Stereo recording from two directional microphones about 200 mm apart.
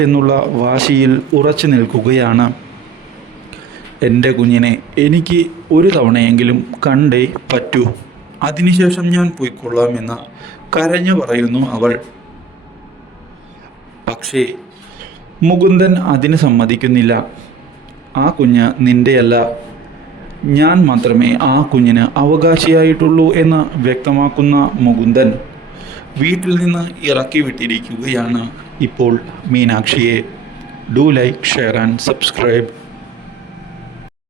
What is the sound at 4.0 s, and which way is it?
Speech, 55° right (ahead or behind).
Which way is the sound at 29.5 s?
50° right (ahead or behind).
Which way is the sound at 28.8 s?
40° right (ahead or behind).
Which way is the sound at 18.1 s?
50° right (ahead or behind).